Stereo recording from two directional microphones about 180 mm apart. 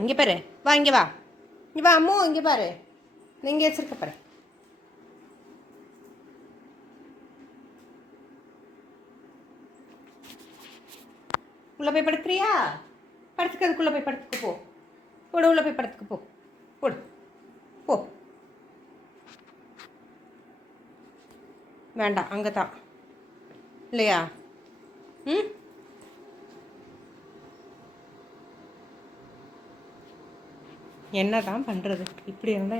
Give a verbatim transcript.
இங்கே பாரு, வா இங்கே வா, இங்கே வா அம்மோ, இங்கே பாரு, இங்கே வச்சிருக்க பாரு. உள்ளே போய் படுத்துறியா? படுத்துக்க, அதுக்குள்ளே போய் படுத்துக்க போ. போடு, உள்ளே போய் படுத்துக்க போ. போடு போ. வேண்டாம், அங்கே தான் இல்லையா? ம் என்ன தான் பண்ணுறது? இப்படி இருந்தால்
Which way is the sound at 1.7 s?
15° left (ahead or behind).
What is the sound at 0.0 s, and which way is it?
Speech, centre (ahead or behind).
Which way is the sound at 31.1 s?
Centre (ahead or behind).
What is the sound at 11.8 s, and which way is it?
Speech, centre (ahead or behind).